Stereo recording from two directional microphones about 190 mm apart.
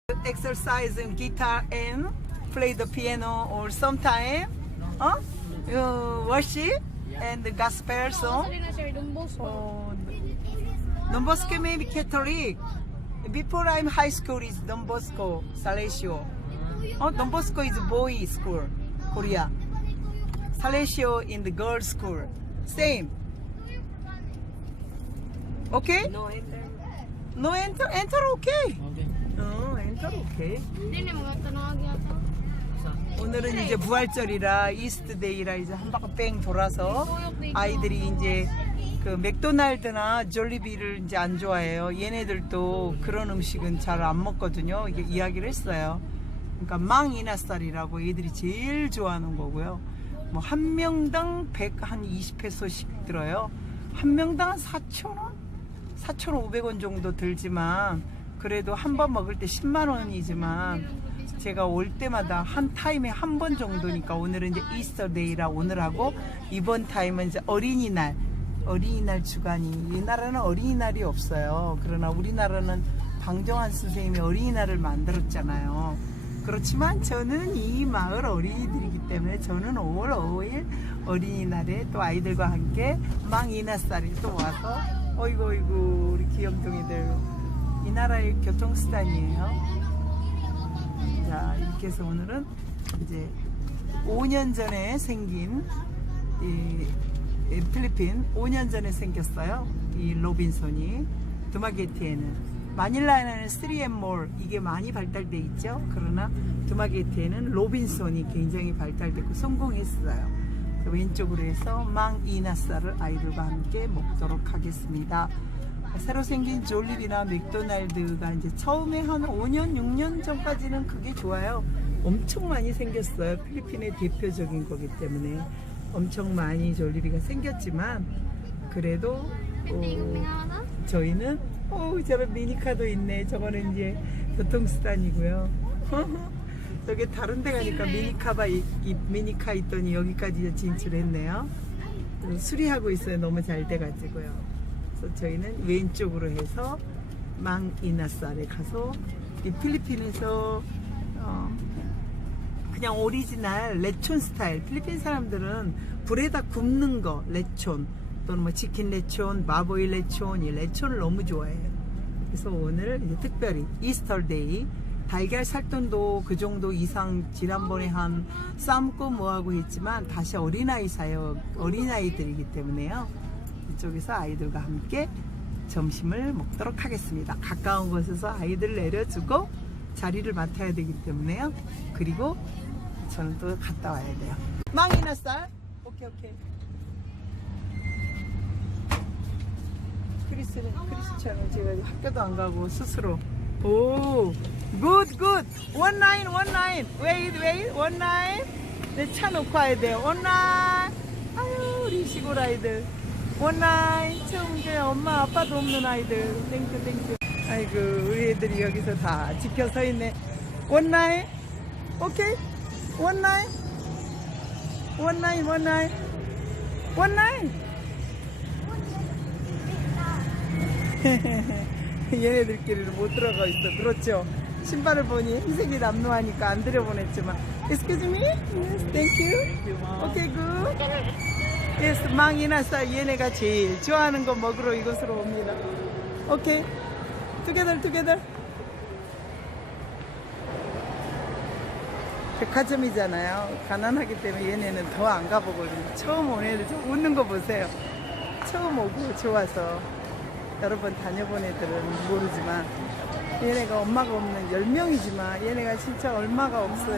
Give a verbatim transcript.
exercise and guitar and play the piano, or sometime huh? you worship and the gospel song. Oh, Don Bosco maybe Catholic. Before I'm high school is Don Bosco Salesio. Oh, Don Bosco is boy school, Korea. Salesio in the girls school. Same. Okay? No enter. No enter. Enter okay. Okay. 어, enter okay. 오늘은 이제 부활절이라 이스트데이라 이제 한 바퀴 뺑 돌아서 아이들이 이제 그 맥도날드나 졸리비를 이제 안 좋아해요. 얘네들도 그런 음식은 잘 안 먹거든요. 이게 이야기를 했어요. 그러니까 망이나살이라고 얘들이 제일 좋아하는 거고요. 뭐 한 명당 백이십 페소씩 들어요. 한 명당 사천 원? 사천오백 원 정도 들지만 그래도 한 번 먹을 때 십만 원이지만 제가 올 때마다 한 타임에 한 번 정도니까 오늘은 이제 이스터데이라 오늘 하고 이번 타임은 이제 어린이날 어린이날 주간이 이 나라는 어린이날이 없어요. 그러나 우리나라는 방정환 선생님이 어린이날을 만들었잖아요. 그렇지만 저는 이 마을 어린이들이기 때문에 저는 오월 오일 어린이날에 또 아이들과 함께 망이나살에 또 와서 어이구 어이구 우리 귀염둥이들 이 나라의 교통수단이에요. 자, 이렇게 해서 오늘은 이제 오 년 전에 생긴 이, 이 필리핀 오 년 전에 생겼어요. 이 로빈손이 두마게티에는 마닐라에는 쓰리엠몰 이게 많이 발달돼 있죠. 그러나 두마게티에는 로빈손이 굉장히 발달됐고 성공했어요. 왼쪽으로 해서 망이나살을 아이들과 함께 먹도록 하겠습니다. 새로 생긴 졸리비나 맥도날드가 이제 처음에 한 오 년, 육 년 전까지는 그게 좋아요. 엄청 많이 생겼어요. 필리핀의 대표적인 거기 때문에 엄청 많이 졸리비가 생겼지만 그래도 어, 저희는 어, 저런 미니카도 있네. 저거는 이제 교통수단이고요. 저게 다른 데 가니까 미니카가 이, 이, 미니카 있더니 여기까지 진출했네요. 수리하고 있어요. 너무 잘 돼가지고요. 그래서 저희는 왼쪽으로 해서 망이나살에 가서 이 필리핀에서 어, 그냥 오리지널 레촌 스타일 필리핀 사람들은 불에다 굽는 거 레촌 또는 뭐 치킨 레촌, 바보이 레촌 이 레촌을 너무 좋아해요. 그래서 오늘 이제 특별히 이스터데이 달걀 살돈도 그 정도 이상 지난번에 한 삶고 뭐하고 했지만 다시 어린아이 사요. 어린아이들이기 때문에요. 이쪽에서 아이들과 함께 점심을 먹도록 하겠습니다. 가까운 곳에서 아이들 내려주고 자리를 맡아야 되기 때문에요. 그리고 저는 또 갔다 와야 돼요. 망이나살? 오케이 오케이. 크리스는 크리스찬은 제가 학교도 안 가고 스스로 오 굿 굿 원나인 원나인 웨이트 웨이트 원나인 내 차 놓고 와야 돼요. 원나인 아유 우리 시골 아이들 원나인 처음 이제 엄마 아빠도 없는 아이들 땡큐 땡큐. 아이고 우리 애들이 여기서 다 지켜 서 있네. 원나인 오케이 원나인 원나인 원나인 원나인 얘네들끼리는 못 들어가 있어. 그렇죠. 신발을 보니 흰색이 남루하니까 안 들여보냈지만 Excuse me? Yes, thank you. Okay, good. Yes, 망이나살 얘네가 제일 좋아하는 거 먹으러 이곳으로 옵니다. Okay. Together, together. 백화점이잖아요. 가난하기 때문에 얘네는 더 안 가보거든요. 처음 온 애들 웃는 거 보세요. 처음 오고 좋아서 여러 번 다녀본 애들은 모르지만 얘네가 엄마가 없는 열 명이지만 얘네가 진짜 얼마가 없어요.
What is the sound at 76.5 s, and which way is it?
Speech, 15° left (ahead or behind).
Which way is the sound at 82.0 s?
10° right (ahead or behind).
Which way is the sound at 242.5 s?
20° left (ahead or behind).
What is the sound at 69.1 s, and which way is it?
Speech, 15° right (ahead or behind).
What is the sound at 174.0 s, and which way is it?
Speech, 5° right (ahead or behind).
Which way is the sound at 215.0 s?
10° left (ahead or behind).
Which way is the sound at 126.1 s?
Centre (ahead or behind).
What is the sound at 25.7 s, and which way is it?
Speech, 5° left (ahead or behind).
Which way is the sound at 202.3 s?
5° right (ahead or behind).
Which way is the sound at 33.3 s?
Centre (ahead or behind).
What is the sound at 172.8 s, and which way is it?
Speech, 5° left (ahead or behind).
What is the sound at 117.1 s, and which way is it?
Speech, 25° left (ahead or behind).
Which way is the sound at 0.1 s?
Centre (ahead or behind).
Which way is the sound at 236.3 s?
25° left (ahead or behind).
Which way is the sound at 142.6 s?
15° left (ahead or behind).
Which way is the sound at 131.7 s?
10° left (ahead or behind).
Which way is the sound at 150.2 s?
20° left (ahead or behind).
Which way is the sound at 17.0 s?
5° right (ahead or behind).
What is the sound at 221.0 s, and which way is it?
Speech, 20° left (ahead or behind).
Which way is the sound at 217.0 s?
10° left (ahead or behind).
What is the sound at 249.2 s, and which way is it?
Speech, 15° left (ahead or behind).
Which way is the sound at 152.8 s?
10° left (ahead or behind).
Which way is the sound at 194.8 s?
10° left (ahead or behind).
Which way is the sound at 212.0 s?
10° right (ahead or behind).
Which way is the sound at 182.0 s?
Centre (ahead or behind).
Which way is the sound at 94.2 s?
15° right (ahead or behind).